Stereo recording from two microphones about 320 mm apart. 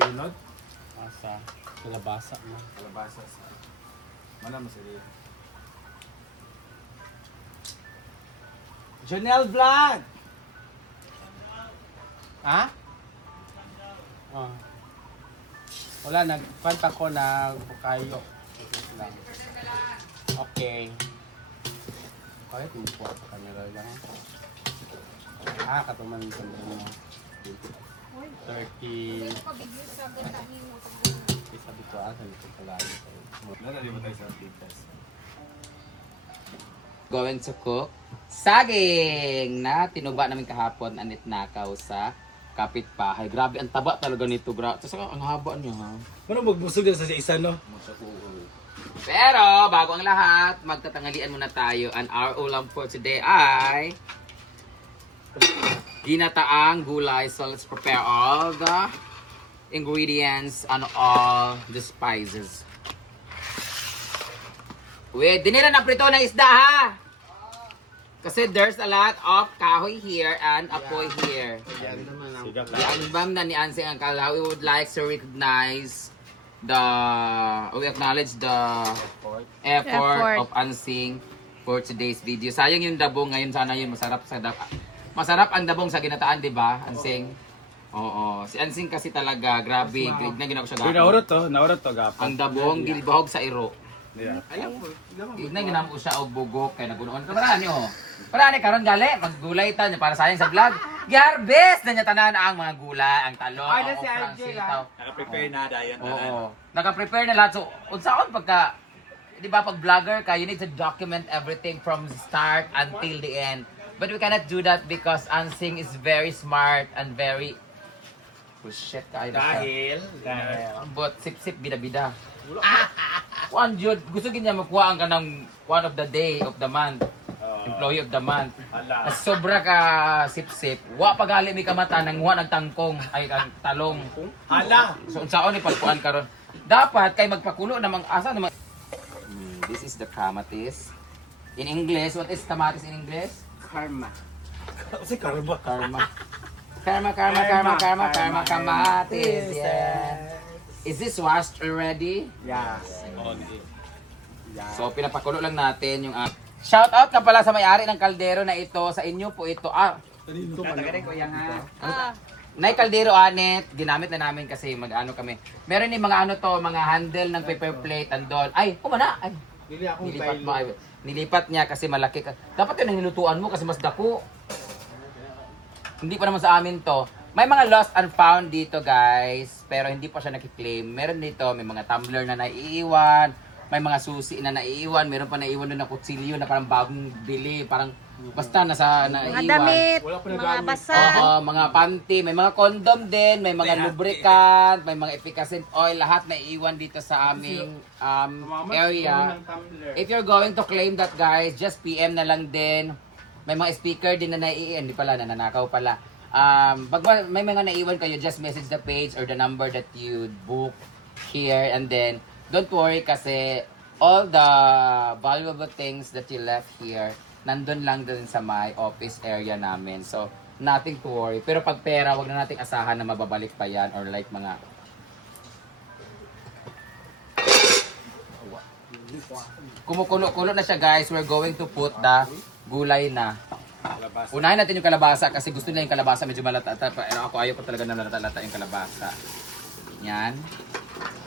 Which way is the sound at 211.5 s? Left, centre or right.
Centre.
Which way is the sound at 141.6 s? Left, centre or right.
Centre.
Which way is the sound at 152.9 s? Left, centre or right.
Centre.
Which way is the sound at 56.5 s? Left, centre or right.
Centre.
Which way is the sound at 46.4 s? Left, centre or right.
Left.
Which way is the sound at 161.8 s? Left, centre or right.
Centre.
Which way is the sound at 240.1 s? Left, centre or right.
Centre.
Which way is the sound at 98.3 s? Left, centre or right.
Centre.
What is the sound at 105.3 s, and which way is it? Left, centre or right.
A man's voice, centre.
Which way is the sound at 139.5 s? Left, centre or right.
Centre.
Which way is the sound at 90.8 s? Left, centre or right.
Left.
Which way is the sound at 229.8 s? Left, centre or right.
Centre.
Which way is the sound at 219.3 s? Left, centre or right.
Centre.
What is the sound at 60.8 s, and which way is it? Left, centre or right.
Speech, centre.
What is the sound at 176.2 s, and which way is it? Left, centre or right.
A man's voice, centre.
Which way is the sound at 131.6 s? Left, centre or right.
Centre.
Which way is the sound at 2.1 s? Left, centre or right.
Centre.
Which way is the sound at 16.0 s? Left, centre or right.
Centre.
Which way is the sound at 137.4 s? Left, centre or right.
Centre.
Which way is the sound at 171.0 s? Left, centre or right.
Centre.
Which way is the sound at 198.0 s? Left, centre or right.
Centre.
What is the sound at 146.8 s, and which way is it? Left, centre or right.
Speech, centre.